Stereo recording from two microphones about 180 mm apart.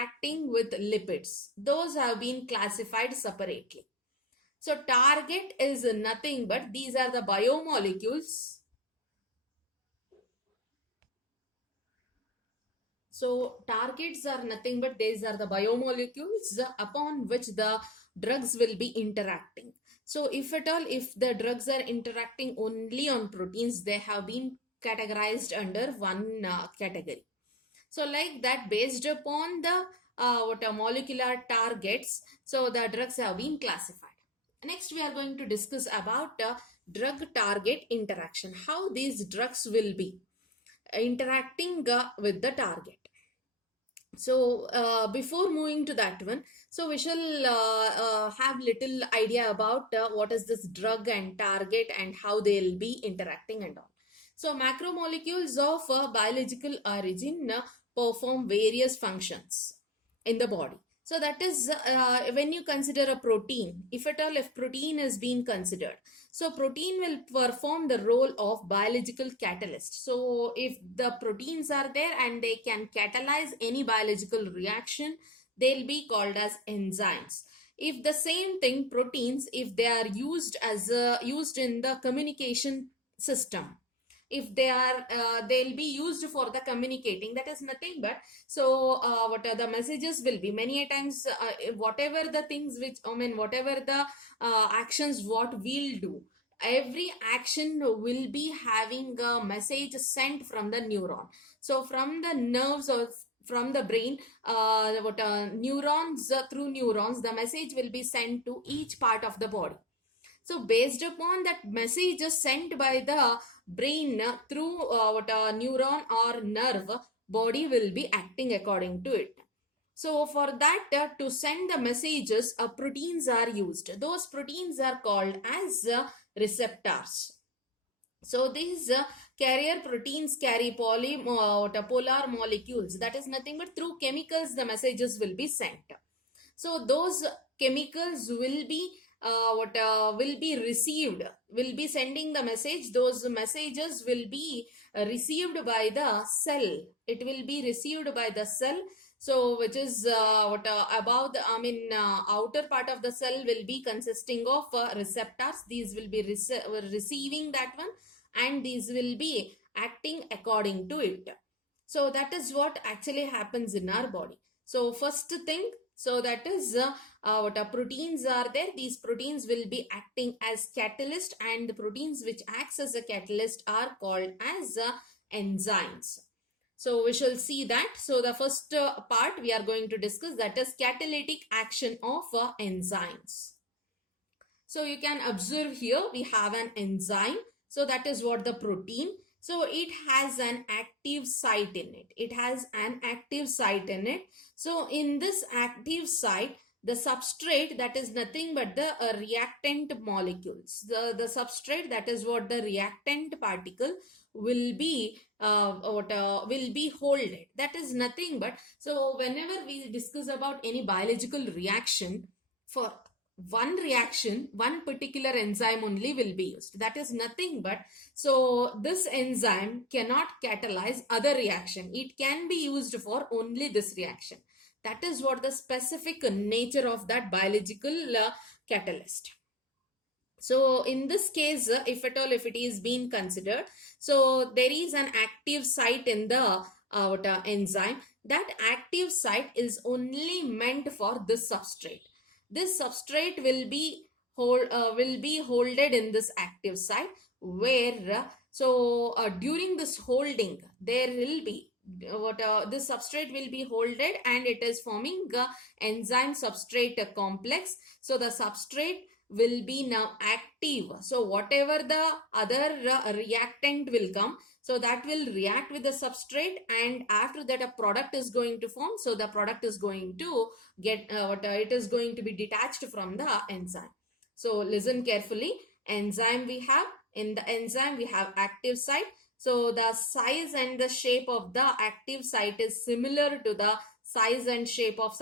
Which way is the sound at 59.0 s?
50° left (ahead or behind).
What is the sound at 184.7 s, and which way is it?
A woman's voice, 50° left (ahead or behind).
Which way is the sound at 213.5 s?
50° left (ahead or behind).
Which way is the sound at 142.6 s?
55° left (ahead or behind).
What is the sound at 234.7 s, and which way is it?
Speech, 55° left (ahead or behind).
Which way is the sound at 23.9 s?
55° left (ahead or behind).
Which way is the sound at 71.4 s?
50° left (ahead or behind).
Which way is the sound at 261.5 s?
50° left (ahead or behind).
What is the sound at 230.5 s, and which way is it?
A woman's voice, 60° left (ahead or behind).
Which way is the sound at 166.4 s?
55° left (ahead or behind).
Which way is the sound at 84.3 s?
55° left (ahead or behind).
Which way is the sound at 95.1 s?
55° left (ahead or behind).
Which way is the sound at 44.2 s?
55° left (ahead or behind).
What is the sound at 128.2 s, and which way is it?
A woman's voice, 55° left (ahead or behind).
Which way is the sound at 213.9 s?
50° left (ahead or behind).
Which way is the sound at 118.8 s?
45° left (ahead or behind).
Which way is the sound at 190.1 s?
55° left (ahead or behind).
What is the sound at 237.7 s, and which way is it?
Speech, 50° left (ahead or behind).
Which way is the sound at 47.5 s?
55° left (ahead or behind).